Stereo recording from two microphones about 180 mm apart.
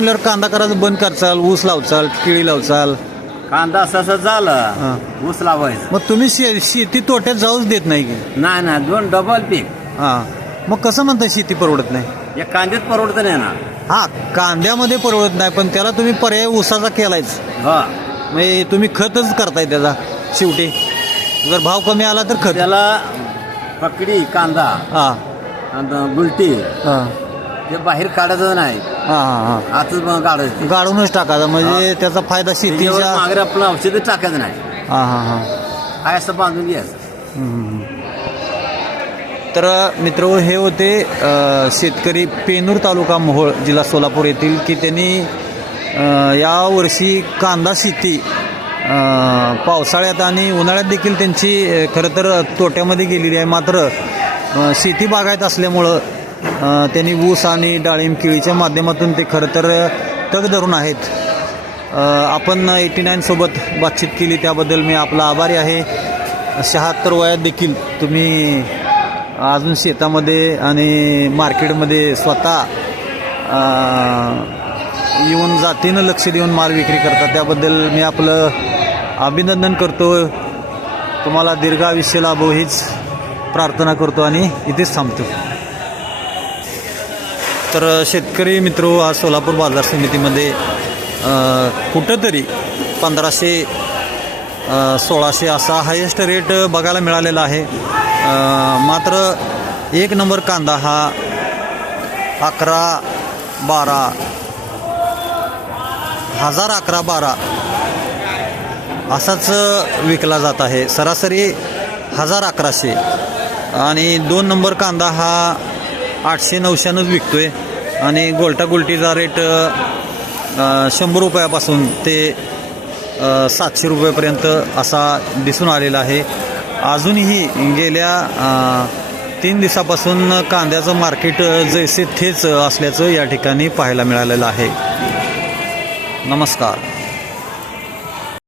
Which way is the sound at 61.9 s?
15° right (ahead or behind).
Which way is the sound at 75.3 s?
15° right (ahead or behind).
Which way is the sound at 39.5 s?
15° right (ahead or behind).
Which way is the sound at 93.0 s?
10° right (ahead or behind).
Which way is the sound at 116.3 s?
15° right (ahead or behind).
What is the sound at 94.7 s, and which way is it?
Speech, 10° right (ahead or behind).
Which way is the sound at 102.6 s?
15° right (ahead or behind).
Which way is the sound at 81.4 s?
15° right (ahead or behind).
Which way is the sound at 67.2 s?
30° right (ahead or behind).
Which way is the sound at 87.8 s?
10° right (ahead or behind).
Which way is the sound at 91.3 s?
10° right (ahead or behind).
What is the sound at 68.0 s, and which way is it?
A man's voice, 15° right (ahead or behind).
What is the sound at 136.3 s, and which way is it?
Speech, 10° right (ahead or behind).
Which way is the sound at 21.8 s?
15° right (ahead or behind).